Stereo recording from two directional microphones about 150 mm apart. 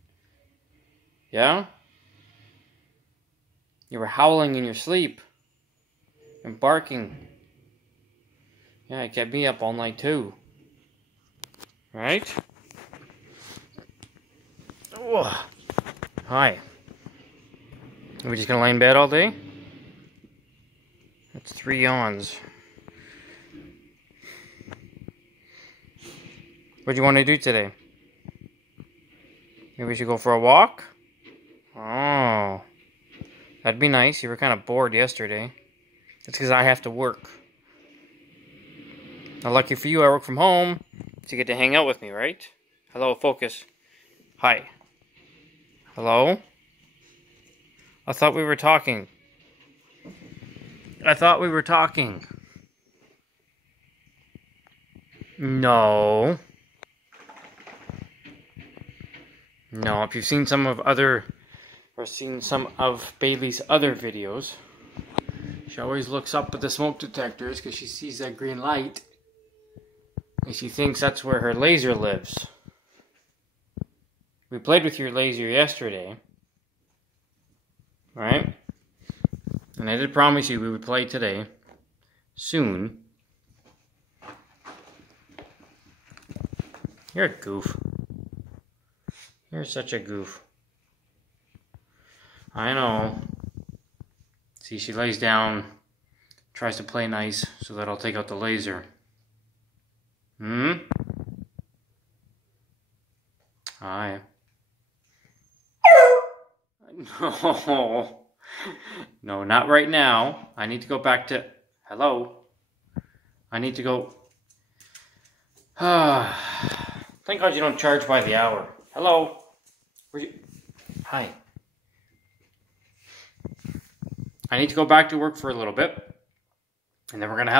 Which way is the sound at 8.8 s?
25° right (ahead or behind).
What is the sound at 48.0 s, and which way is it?
Speech, 10° right (ahead or behind).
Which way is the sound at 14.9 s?
25° right (ahead or behind).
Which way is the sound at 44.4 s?
10° right (ahead or behind).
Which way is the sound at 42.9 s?
10° left (ahead or behind).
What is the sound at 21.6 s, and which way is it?
Speech, 15° right (ahead or behind).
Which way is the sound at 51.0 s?
5° right (ahead or behind).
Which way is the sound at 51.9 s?
30° right (ahead or behind).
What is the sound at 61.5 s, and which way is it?
Speech, 20° right (ahead or behind).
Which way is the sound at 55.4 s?
15° right (ahead or behind).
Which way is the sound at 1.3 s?
20° right (ahead or behind).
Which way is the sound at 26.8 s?
20° right (ahead or behind).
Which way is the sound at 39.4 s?
20° right (ahead or behind).